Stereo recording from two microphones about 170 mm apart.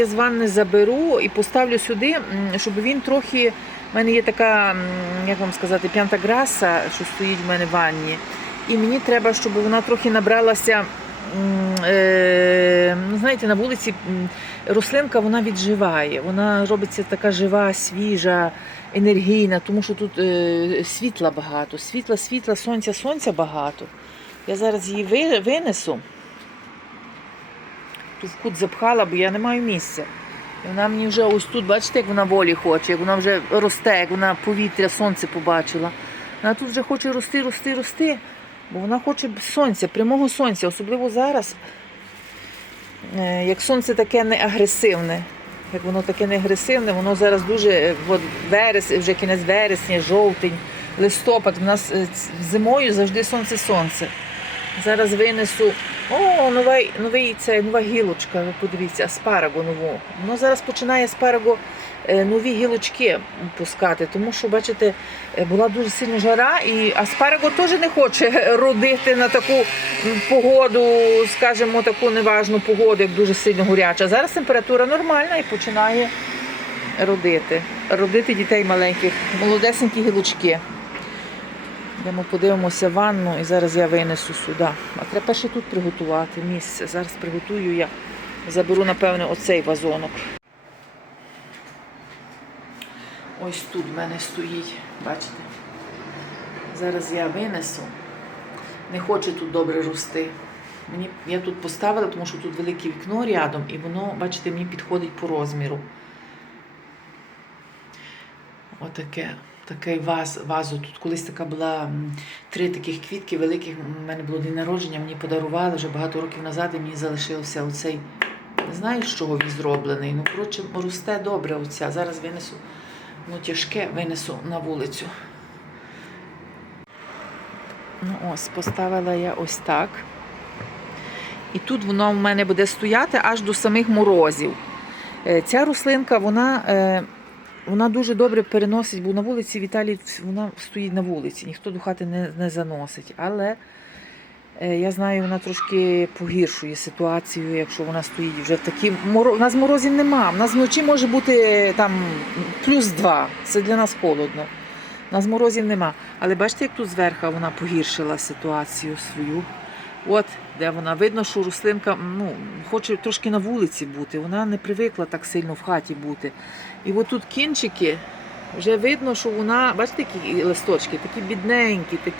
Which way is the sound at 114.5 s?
10° left (ahead or behind).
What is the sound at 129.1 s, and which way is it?
Speech, 5° left (ahead or behind).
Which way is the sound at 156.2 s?
Centre (ahead or behind).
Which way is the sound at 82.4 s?
20° left (ahead or behind).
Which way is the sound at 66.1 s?
20° left (ahead or behind).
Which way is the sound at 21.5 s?
25° left (ahead or behind).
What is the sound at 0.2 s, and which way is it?
Speech, 5° left (ahead or behind).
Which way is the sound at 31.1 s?
30° left (ahead or behind).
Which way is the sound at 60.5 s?
15° left (ahead or behind).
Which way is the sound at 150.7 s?
25° left (ahead or behind).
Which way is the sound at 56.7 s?
10° left (ahead or behind).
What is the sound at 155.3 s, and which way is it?
Speech, 15° left (ahead or behind).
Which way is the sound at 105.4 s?
5° left (ahead or behind).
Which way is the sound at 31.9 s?
15° left (ahead or behind).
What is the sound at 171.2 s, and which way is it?
Speech, 10° right (ahead or behind).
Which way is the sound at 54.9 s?
15° left (ahead or behind).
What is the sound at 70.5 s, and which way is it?
Speech, 10° left (ahead or behind).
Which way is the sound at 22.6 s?
Centre (ahead or behind).